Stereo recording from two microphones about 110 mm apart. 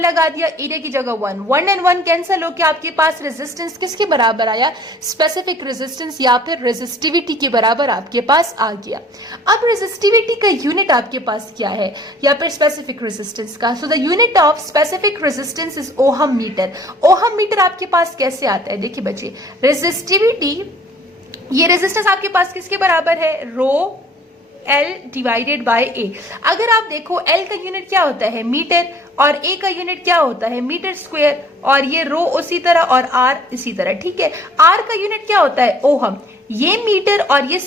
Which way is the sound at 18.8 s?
30° right (ahead or behind).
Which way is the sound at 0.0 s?
30° right (ahead or behind).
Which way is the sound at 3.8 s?
40° right (ahead or behind).